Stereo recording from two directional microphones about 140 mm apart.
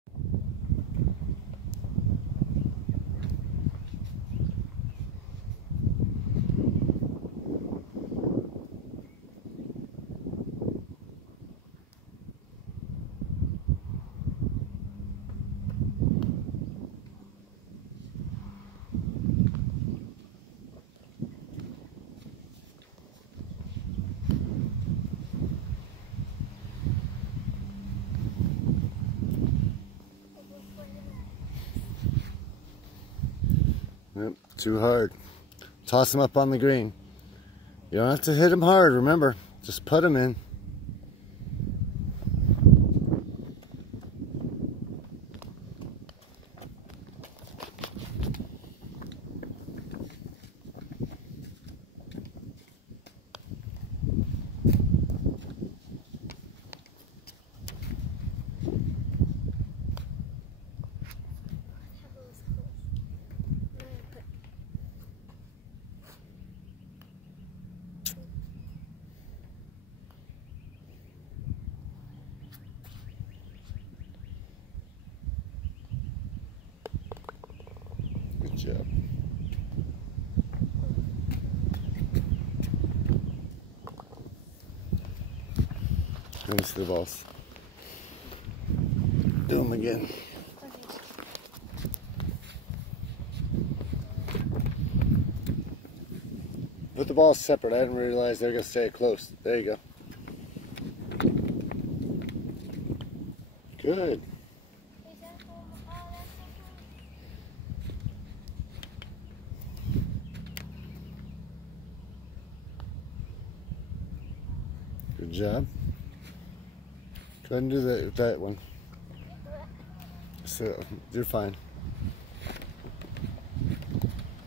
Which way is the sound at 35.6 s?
35° left (ahead or behind).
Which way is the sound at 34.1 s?
25° left (ahead or behind).